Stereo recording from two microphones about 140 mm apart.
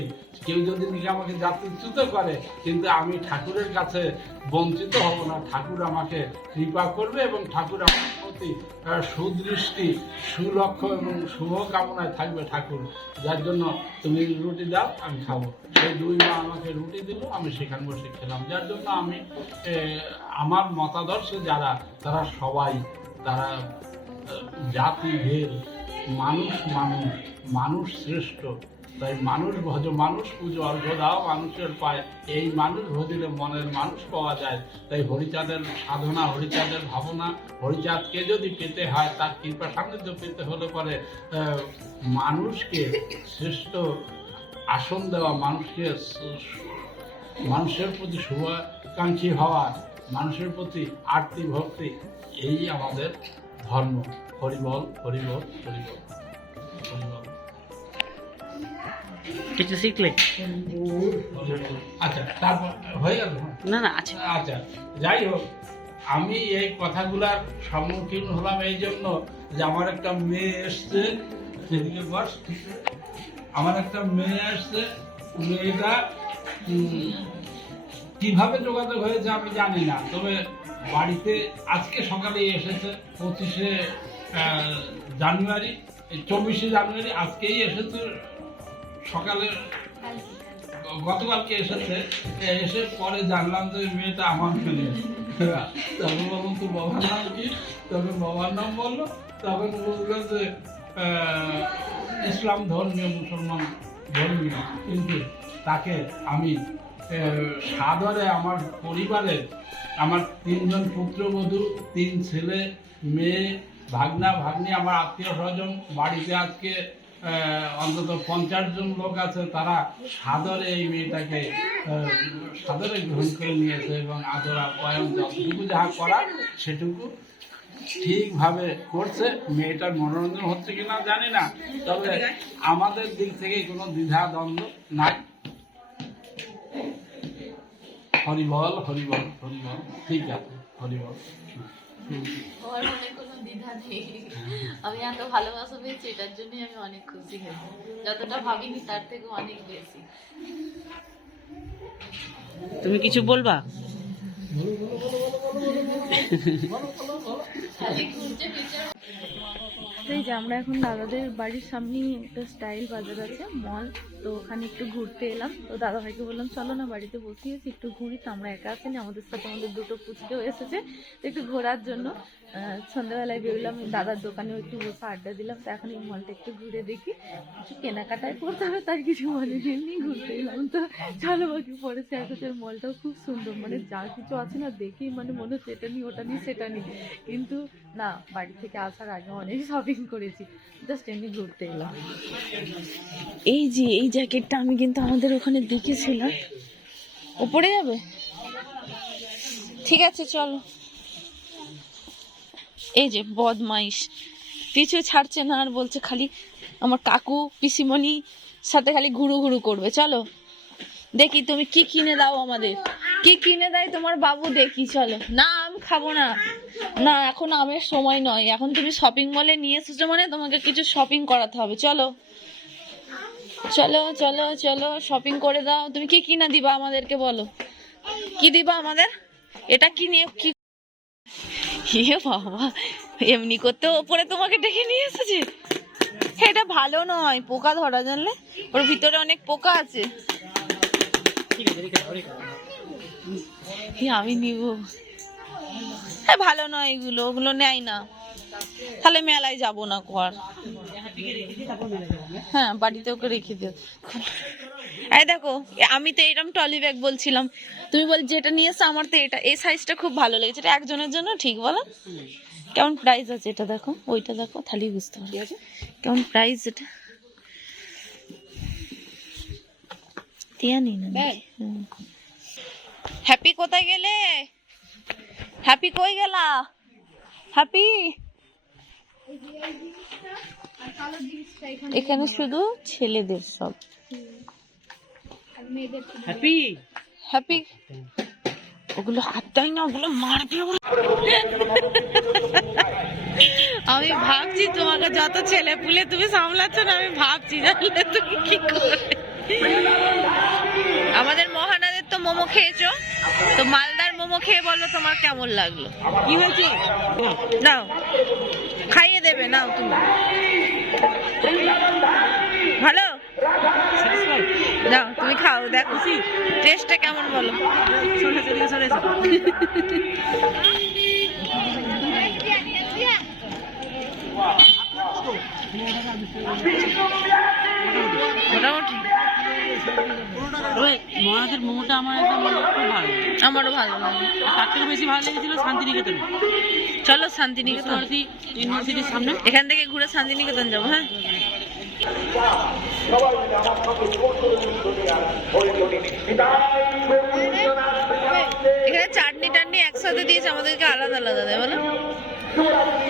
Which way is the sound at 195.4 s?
30° left (ahead or behind).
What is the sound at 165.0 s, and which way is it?
A woman's voice, 5° right (ahead or behind).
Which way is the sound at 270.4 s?
15° left (ahead or behind).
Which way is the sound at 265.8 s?
25° left (ahead or behind).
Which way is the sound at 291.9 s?
15° left (ahead or behind).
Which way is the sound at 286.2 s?
85° left.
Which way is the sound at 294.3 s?
Centre (ahead or behind).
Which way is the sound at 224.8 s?
15° left (ahead or behind).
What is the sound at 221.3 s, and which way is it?
A woman's voice, 25° left (ahead or behind).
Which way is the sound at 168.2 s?
10° right (ahead or behind).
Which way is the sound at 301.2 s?
5° right (ahead or behind).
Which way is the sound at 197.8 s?
30° left (ahead or behind).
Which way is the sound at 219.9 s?
30° left (ahead or behind).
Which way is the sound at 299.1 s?
Centre (ahead or behind).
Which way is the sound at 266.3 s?
15° left (ahead or behind).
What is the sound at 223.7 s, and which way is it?
A woman's voice, 30° left (ahead or behind).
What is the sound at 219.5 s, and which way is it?
A woman's voice, 15° left (ahead or behind).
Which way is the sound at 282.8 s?
15° left (ahead or behind).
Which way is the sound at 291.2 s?
5° left (ahead or behind).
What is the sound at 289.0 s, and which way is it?
Speech, 10° left (ahead or behind).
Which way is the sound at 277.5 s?
15° left (ahead or behind).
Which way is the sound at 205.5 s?
10° left (ahead or behind).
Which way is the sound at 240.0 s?
25° right (ahead or behind).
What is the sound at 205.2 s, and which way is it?
A woman's voice, 25° left (ahead or behind).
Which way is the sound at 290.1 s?
Centre (ahead or behind).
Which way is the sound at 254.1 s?
Centre (ahead or behind).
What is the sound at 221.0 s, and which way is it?
A woman's voice, 15° left (ahead or behind).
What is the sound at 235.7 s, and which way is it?
A woman's voice, centre (ahead or behind).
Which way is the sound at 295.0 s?
15° right (ahead or behind).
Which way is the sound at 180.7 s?
20° right (ahead or behind).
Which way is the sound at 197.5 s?
45° left (ahead or behind).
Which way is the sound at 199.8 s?
25° left (ahead or behind).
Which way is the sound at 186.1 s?
10° right (ahead or behind).